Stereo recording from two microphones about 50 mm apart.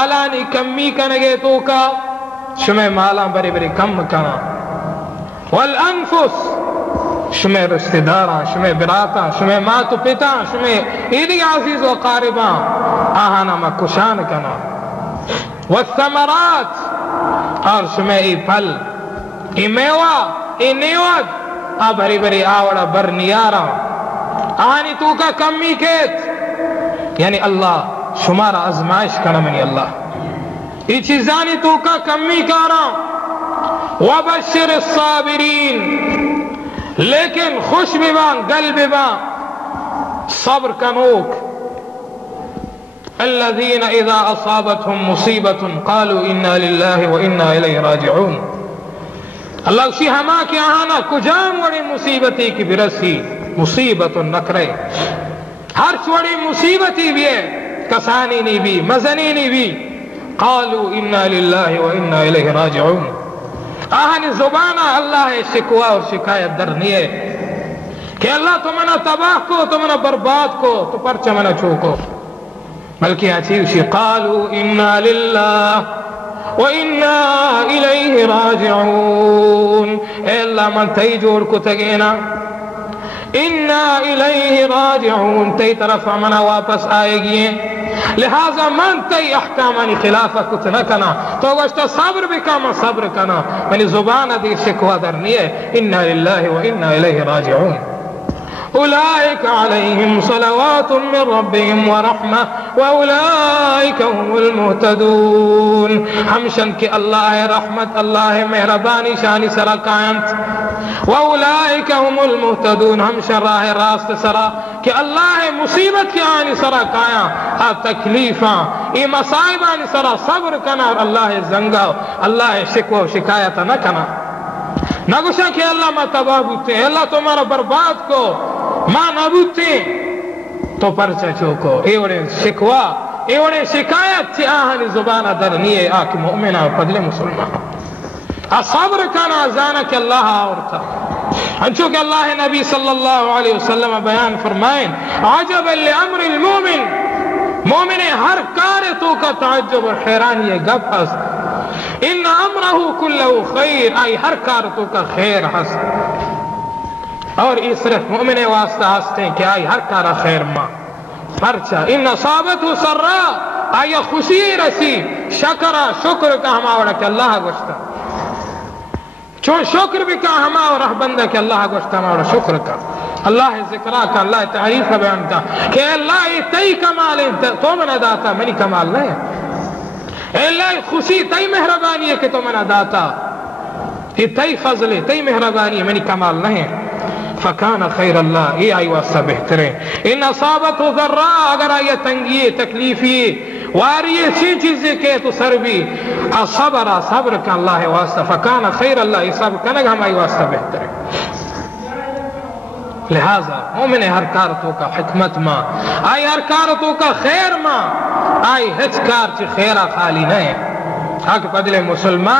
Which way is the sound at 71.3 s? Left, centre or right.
Right.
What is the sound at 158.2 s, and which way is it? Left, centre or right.
A man's voice, right.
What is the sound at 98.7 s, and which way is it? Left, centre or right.
A man's voice, right.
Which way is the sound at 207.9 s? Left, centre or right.
Centre.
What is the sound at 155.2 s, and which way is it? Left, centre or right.
A man's voice, right.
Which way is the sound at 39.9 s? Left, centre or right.
Right.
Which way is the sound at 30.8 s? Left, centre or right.
Right.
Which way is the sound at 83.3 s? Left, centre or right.
Right.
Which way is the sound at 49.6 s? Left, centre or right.
Right.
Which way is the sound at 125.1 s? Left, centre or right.
Right.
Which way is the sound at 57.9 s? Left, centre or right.
Right.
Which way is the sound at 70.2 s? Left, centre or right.
Right.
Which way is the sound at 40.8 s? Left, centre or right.
Right.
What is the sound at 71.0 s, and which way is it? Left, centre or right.
A man's voice, right.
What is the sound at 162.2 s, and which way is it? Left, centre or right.
A man's voice, right.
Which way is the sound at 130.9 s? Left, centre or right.
Right.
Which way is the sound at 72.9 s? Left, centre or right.
Right.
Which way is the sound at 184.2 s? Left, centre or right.
Right.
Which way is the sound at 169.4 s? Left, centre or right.
Right.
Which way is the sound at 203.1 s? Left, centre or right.
Right.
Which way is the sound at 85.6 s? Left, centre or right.
Right.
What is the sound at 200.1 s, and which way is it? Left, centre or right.
A man's voice, right.